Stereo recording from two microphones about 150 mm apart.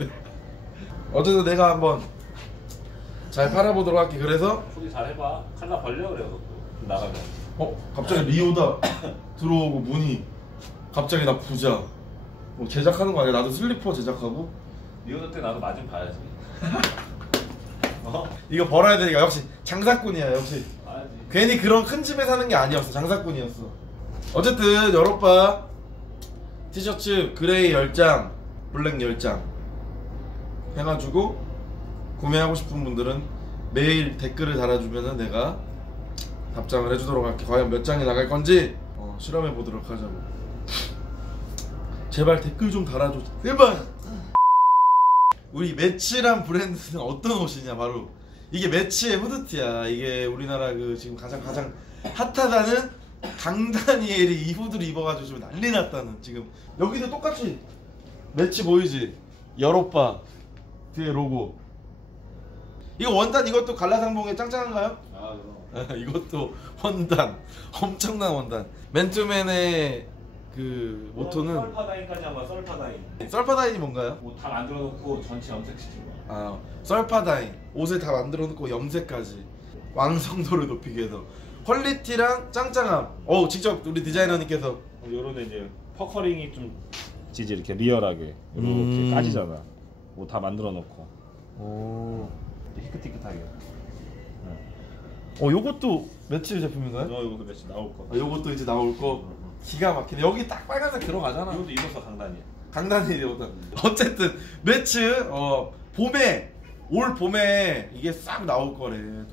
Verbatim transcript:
어쨌든 내가 한번 잘 팔아보도록 할게. 그래서 소리 잘해봐. 칼라 벌려 그래. 나가면 어? 갑자기 리오다 들어오고 문이 갑자기 나 부자 뭐 제작하는 거 아니야? 나도 슬리퍼 제작하고 리오다 때 나도 마진 봐야지. 어? 이거 벌어야 되니까 역시 장사꾼이야. 역시 봐야지. 괜히 그런 큰 집에 사는 게 아니었어. 장사꾼이었어. 어쨌든 여러빠 티셔츠 그레이 열 장 블랙 열 장 해가지고 구매하고 싶은 분들은 매일 댓글을 달아주면은 내가 답장을 해주도록 할게. 과연 몇 장이 나갈 건지 어, 실험해 보도록 하자고. 제발 댓글 좀 달아줘. 제발. 우리 매치란 브랜드는 어떤 옷이냐? 바로 이게 매치의 후드티야. 이게 우리나라 그 지금 가장 가장 핫하다는 강다니엘이 이 후드를 입어가지고 지금 난리 났다는. 지금 여기도 똑같이 매치 보이지? 열오빠 뒤에 로고. 이거 원단 이것도 갈라상봉에 짱짱한가요? 아 그럼. 이것도 원단 엄청난 원단. 맨투맨의 그 모토는 썰파다인까지 한번. 썰파다인. 썰파다인이 뭔가요? 옷 다 만들어 놓고 전체 염색시킨 거. 아 썰파다인. 옷을 다 만들어 놓고 염색까지 완성도를 높이기 위해서. 퀄리티랑 짱짱함. 어우 직접 우리 디자이너님께서 요런 이제 퍼커링이 좀 진짜 이렇게 리얼하게 이렇게 음... 까지잖아. 뭐 다 만들어 놓고. 오. 희끗희끗하게. 네. 어 요것도 매치 제품인가요? 어 요것도 매치 나올 거. 아, 요것도 이제 나올 거. 기가 막히네. 여기 딱 빨간색 들어가잖아. 이것도 입었어 강다니엘. 강다니엘 옷. 어쨌든 매치 어 봄에 올 봄에 이게 싹 나올 거래.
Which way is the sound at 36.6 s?
5° left (ahead or behind).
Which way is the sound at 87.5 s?
30° right (ahead or behind).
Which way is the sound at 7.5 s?
5° left (ahead or behind).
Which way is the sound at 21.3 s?
15° left (ahead or behind).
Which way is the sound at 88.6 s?
40° left (ahead or behind).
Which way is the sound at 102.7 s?
20° left (ahead or behind).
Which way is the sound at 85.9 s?
5° right (ahead or behind).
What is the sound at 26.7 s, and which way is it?
A man's voice, centre (ahead or behind).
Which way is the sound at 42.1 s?
5° left (ahead or behind).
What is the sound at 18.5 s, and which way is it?
A man's voice, 10° left (ahead or behind).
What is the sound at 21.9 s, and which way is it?
A man's voice, 15° left (ahead or behind).